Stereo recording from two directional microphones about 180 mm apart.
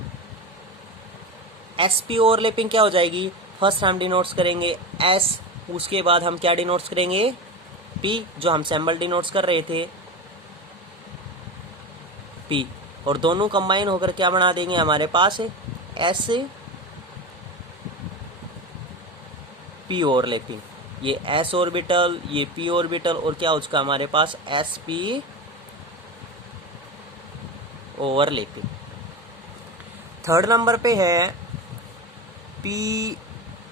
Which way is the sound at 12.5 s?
30° right (ahead or behind).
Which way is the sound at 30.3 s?
20° right (ahead or behind).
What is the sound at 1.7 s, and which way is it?
Speech, 30° right (ahead or behind).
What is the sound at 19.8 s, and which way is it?
Speech, 25° right (ahead or behind).